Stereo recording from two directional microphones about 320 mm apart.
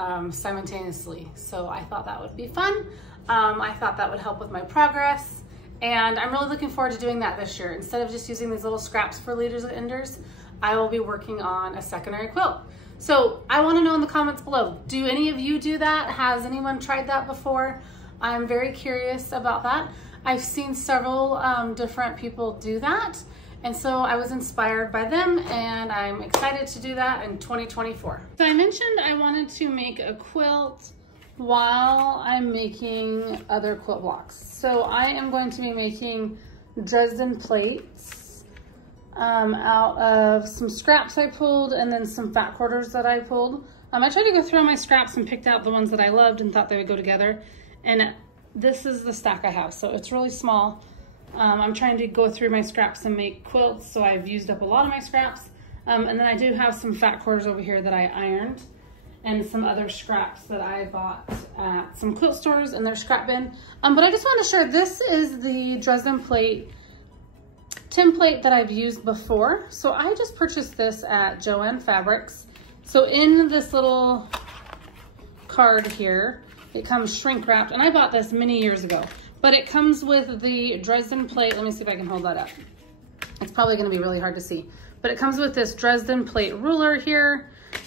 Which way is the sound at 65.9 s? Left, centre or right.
Centre.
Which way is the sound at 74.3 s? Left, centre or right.
Centre.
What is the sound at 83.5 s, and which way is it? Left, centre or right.
A woman's voice, centre.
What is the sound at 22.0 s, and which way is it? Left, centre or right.
A woman's voice, centre.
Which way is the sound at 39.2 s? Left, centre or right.
Centre.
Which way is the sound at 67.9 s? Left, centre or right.
Centre.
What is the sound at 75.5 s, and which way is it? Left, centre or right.
Speech, centre.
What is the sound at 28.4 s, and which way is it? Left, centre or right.
A woman's voice, right.